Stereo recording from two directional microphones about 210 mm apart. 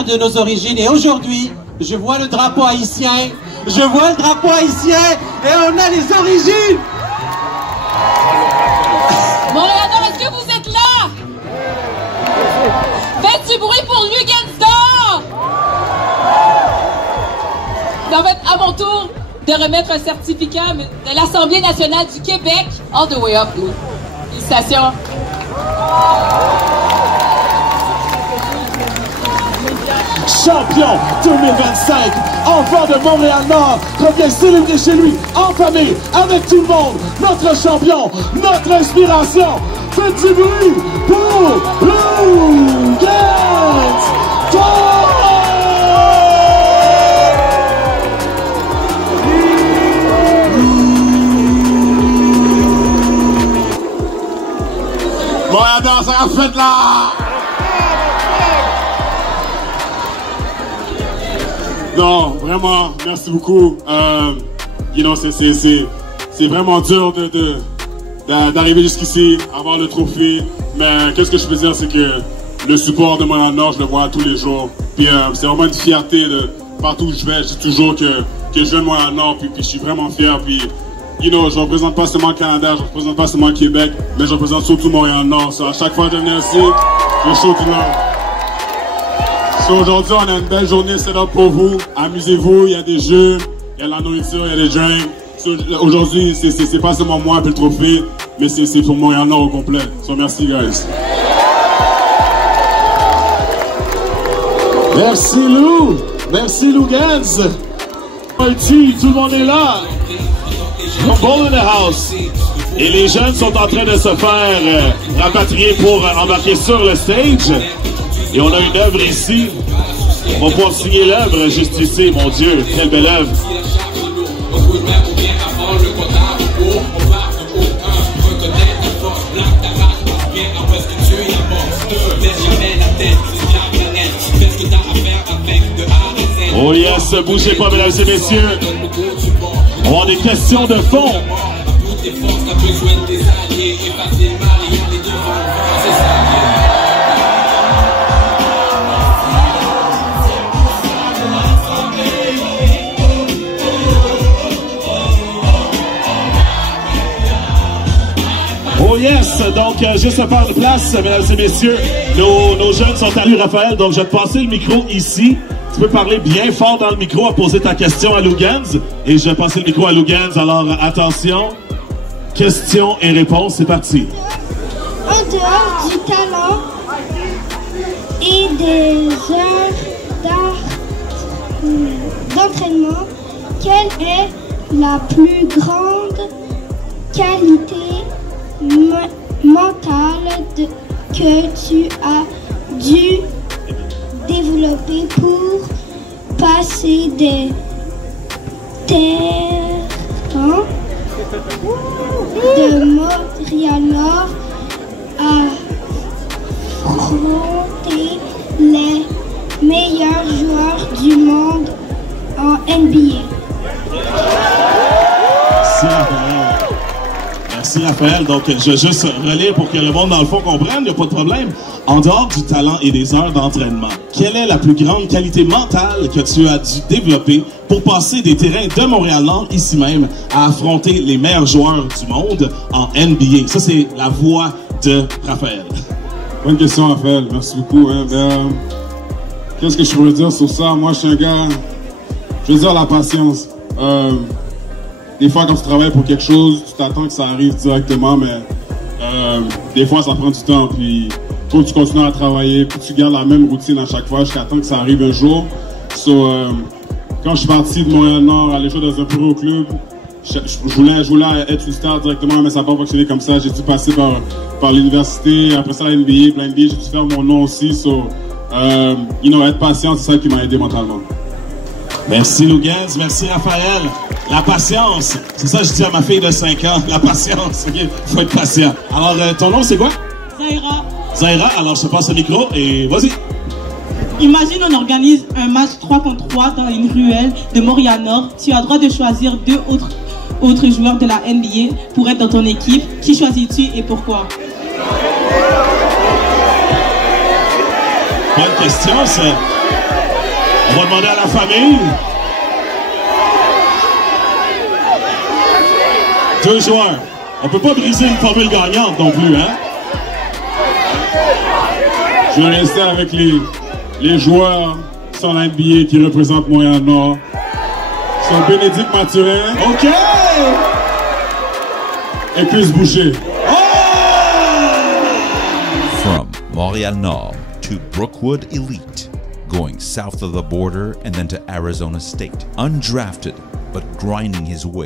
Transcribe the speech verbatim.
de nos origines. Et aujourd'hui, je vois le drapeau haïtien, je vois le drapeau haïtien et on a les origines. Montréal, est-ce que vous êtes là? Faites du bruit pour Luguensdor. Ça va être à mon tour de remettre un certificat de l'Assemblée nationale du Québec. All the way up, dude. Félicitations. Champion deux mille vingt-cinq, enfant de Montréal-Nord, revient célébrer chez lui, en famille, avec tout le monde, notre champion, notre inspiration. Faites du bruit pour Luguensdor! Montréal-Nord, ça va fait là! Non, vraiment, merci beaucoup. Euh, you know, c'est vraiment dur de, de, d'arriver jusqu'ici, avoir le trophée. Mais qu'est-ce que je peux dire, c'est que le support de Montréal-Nord, je le vois tous les jours. Puis euh, c'est vraiment une fierté de partout où je vais. Je dis toujours que, que je viens de Montréal-Nord, puis, puis je suis vraiment fier. Puis, you know, je représente pas seulement le Canada, je représente pas seulement le Québec, mais je représente surtout Montréal-Nord. So, à chaque fois que je viens ici, je show du love. So, aujourd'hui, on a une belle journée set up pour vous. Amusez-vous, il y a des jeux, il y a de la nourriture, il y a des drinks. So, aujourd'hui, c'est pas seulement moi et le trophée, mais c'est pour Montréal-Nord au complet. So, merci, guys. Merci, Lou. Merci, Luguens. Tout le monde est là. Bon in the house. Et les jeunes sont en train de se faire euh, rapatrier pour euh, embarquer sur le stage. Et on a une œuvre ici. On va pouvoir signer l'œuvre juste ici, mon Dieu. Quelle belle œuvre. Oh yes, bougez pas, mesdames et messieurs. On a des questions de fond. Oh yes, donc euh, juste à faire de place, mesdames et messieurs, nos, nos jeunes sont à lui, Raphaël, donc je vais te passer le micro ici. Tu peux parler bien fort dans le micro à poser ta question à Luguens. Et je vais passer le micro à Luguens, alors attention, questions et réponses, c'est parti. En dehors du talent et des heures d'art d'entraînement, Quelle est la plus grande qualité mentale de, que tu as dû développer pour passer des terrains de Montréal-Nord à affronter les meilleurs joueurs du monde en N B A? Merci Raphaël. Merci Raphaël. Donc je vais juste relire pour que le monde dans le fond comprenne, il n'y a pas de problème. En dehors du talent et des heures d'entraînement, quelle est la plus grande qualité mentale que tu as dû développer pour passer des terrains de Montréal-Nord, ici même, à affronter les meilleurs joueurs du monde en N B A? Ça, c'est la voix de Raphaël. Bonne question, Raphaël. Merci beaucoup. Hein. Ben, qu'est-ce que je pourrais dire sur ça? Moi, je suis un gars, je veux dire la patience. Euh, des fois, quand tu travailles pour quelque chose, tu t'attends que ça arrive directement, mais euh, des fois, ça prend du temps. Puis, faut que tu continues à travailler, puis tu gardes la même routine à chaque fois jusqu'à temps que ça arrive un jour. So, euh, quand je suis parti de Montréal-Nord, aller jouer dans un pro club, je, je, voulais, je voulais être une star directement, mais ça n'a pas fonctionné comme ça. J'ai dû passer par, par l'université, après ça la N B A, puis la N B A, j'ai dû faire mon nom aussi. So, euh, you know, être patient, c'est ça qui m'a aidé mentalement. Merci Lougens, merci Raphaël. La patience, c'est ça que je dis à ma fille de cinq ans, la patience, ok? Faut être patient. Alors, euh, ton nom c'est quoi? Zaira. Zaira, alors je te passe le micro et vas-y. Imagine on organise un match trois contre trois dans une ruelle de Montréal-Nord. Tu as le droit de choisir deux autres, autres joueurs de la N B A pour être dans ton équipe. Qui choisis-tu et pourquoi? Bonne question, ça. On va demander à la famille. Deux joueurs. On peut pas briser une formule gagnante non plus, hein? Je vais rester avec les, les joueurs qui sont la N B A qui représentent Montréal-Nord. C'est Bénédicte Mathurin. OK! Et Chris Boucher. Oh! From Montréal-Nord to Brookwood Elite, going south of the border and then to Arizona State. Undrafted, but grinding his way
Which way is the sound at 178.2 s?
35° right (ahead or behind).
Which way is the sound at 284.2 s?
40° right (ahead or behind).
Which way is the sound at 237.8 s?
30° right (ahead or behind).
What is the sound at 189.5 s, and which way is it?
A man's voice, 35° right (ahead or behind).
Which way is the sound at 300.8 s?
35° right (ahead or behind).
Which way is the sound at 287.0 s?
35° right (ahead or behind).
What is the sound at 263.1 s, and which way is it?
A man's voice, 35° right (ahead or behind).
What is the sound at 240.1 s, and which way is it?
A man's voice, 35° right (ahead or behind).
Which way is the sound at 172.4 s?
40° right (ahead or behind).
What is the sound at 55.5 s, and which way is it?
Music, 25° right (ahead or behind).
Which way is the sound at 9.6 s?
25° right (ahead or behind).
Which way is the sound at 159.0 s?
35° right (ahead or behind).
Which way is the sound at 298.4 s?
35° right (ahead or behind).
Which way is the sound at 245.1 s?
35° right (ahead or behind).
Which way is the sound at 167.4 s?
30° right (ahead or behind).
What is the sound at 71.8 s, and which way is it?
A man's voice, 25° right (ahead or behind).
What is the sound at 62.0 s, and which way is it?
Speech, 25° right (ahead or behind).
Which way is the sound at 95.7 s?
25° right (ahead or behind).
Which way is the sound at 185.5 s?
35° right (ahead or behind).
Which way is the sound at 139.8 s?
25° right (ahead or behind).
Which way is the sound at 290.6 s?
40° right (ahead or behind).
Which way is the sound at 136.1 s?
30° right (ahead or behind).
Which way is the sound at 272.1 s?
35° right (ahead or behind).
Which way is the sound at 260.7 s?
35° right (ahead or behind).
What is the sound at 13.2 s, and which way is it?
Child singing, 25° right (ahead or behind).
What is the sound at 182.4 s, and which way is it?
A man's voice, 35° right (ahead or behind).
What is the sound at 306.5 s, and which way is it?
Speech, 40° right (ahead or behind).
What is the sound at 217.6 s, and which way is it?
Speech, 35° right (ahead or behind).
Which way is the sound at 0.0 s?
30° right (ahead or behind).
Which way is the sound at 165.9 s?
35° right (ahead or behind).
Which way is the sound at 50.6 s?
25° right (ahead or behind).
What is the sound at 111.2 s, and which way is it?
Speech, 25° right (ahead or behind).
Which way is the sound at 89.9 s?
20° right (ahead or behind).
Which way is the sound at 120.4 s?
30° right (ahead or behind).